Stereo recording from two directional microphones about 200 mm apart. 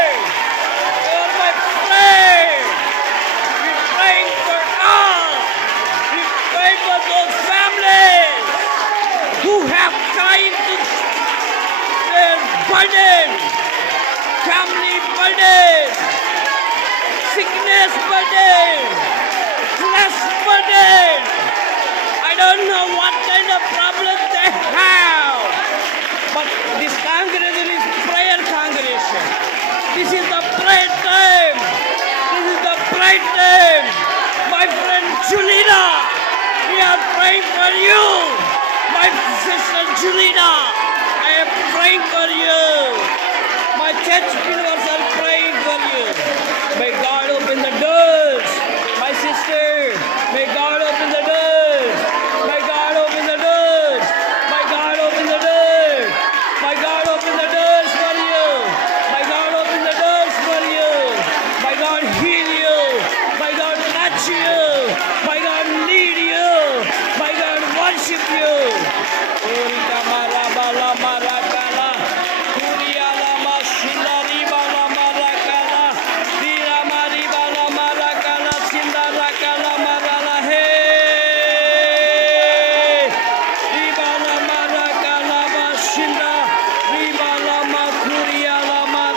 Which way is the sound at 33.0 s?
15° right (ahead or behind).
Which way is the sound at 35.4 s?
20° right (ahead or behind).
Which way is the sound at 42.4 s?
20° right (ahead or behind).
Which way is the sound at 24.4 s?
10° right (ahead or behind).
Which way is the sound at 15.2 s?
15° right (ahead or behind).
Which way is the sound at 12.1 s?
15° right (ahead or behind).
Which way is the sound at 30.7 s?
20° right (ahead or behind).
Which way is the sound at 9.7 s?
15° right (ahead or behind).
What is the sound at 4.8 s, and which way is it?
Crowd, 15° right (ahead or behind).